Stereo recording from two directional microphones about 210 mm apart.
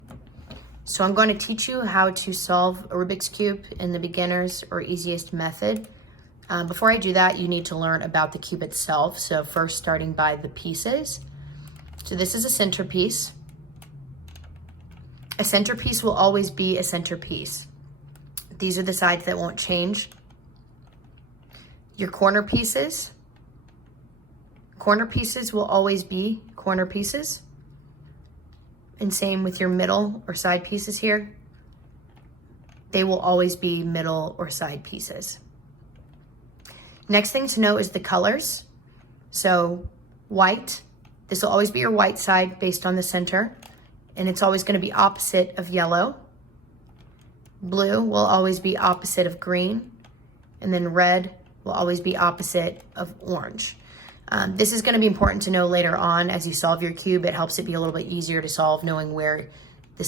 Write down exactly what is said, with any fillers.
So I'm going to teach you how to solve a Rubik's Cube in the beginner's or easiest method. Uh, before I do that, you need to learn about the cube itself. So first, starting by the pieces. So this is a centerpiece. A centerpiece will always be a centerpiece. These are the sides that won't change. Your corner pieces. Corner pieces will always be corner pieces. And same with your middle or side pieces here. They will always be middle or side pieces. Next thing to know is the colors. So white, this will always be your white side based on the center, and it's always going to be opposite of yellow. Blue will always be opposite of green, and then red will always be opposite of orange. Um, this is going to be important to know later on as you solve your cube. It helps it be a little bit easier to solve, knowing where the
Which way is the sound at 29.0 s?
15° right (ahead or behind).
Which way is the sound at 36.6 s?
15° right (ahead or behind).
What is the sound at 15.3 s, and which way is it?
Speech, 15° right (ahead or behind).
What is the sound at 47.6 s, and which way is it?
Speech, 15° right (ahead or behind).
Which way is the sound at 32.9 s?
15° right (ahead or behind).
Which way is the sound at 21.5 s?
15° right (ahead or behind).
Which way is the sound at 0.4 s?
15° right (ahead or behind).